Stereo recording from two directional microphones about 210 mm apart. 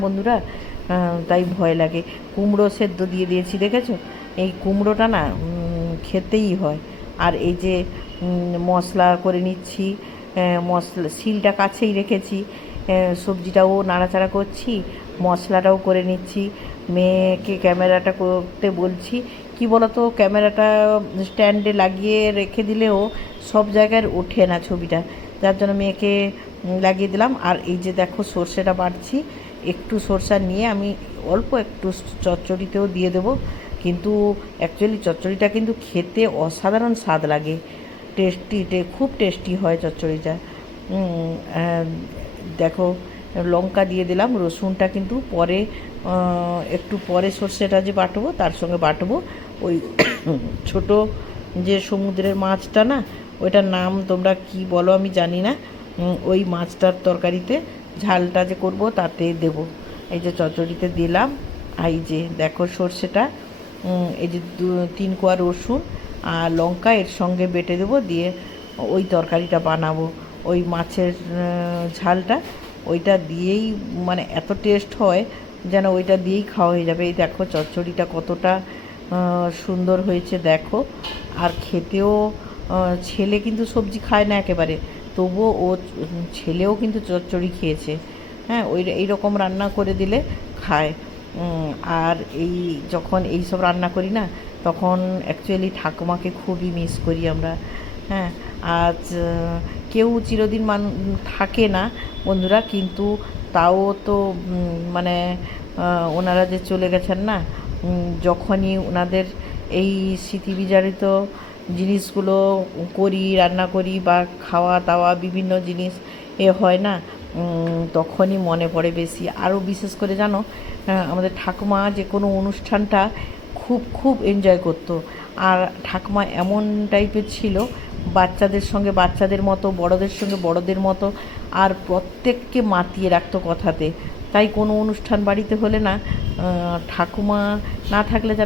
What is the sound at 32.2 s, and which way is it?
Speech, 5° right (ahead or behind).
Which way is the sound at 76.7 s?
35° left (ahead or behind).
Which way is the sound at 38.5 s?
5° left (ahead or behind).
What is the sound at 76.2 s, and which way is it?
Speech, 5° left (ahead or behind).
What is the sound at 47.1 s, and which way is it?
Speech, centre (ahead or behind).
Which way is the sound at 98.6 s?
Centre (ahead or behind).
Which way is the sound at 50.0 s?
5° right (ahead or behind).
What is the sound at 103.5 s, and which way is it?
Speech, centre (ahead or behind).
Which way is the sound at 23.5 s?
5° right (ahead or behind).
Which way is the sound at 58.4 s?
5° right (ahead or behind).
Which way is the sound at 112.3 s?
5° right (ahead or behind).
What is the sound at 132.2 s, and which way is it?
A woman's voice, centre (ahead or behind).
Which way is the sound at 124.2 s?
Centre (ahead or behind).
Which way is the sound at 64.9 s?
Centre (ahead or behind).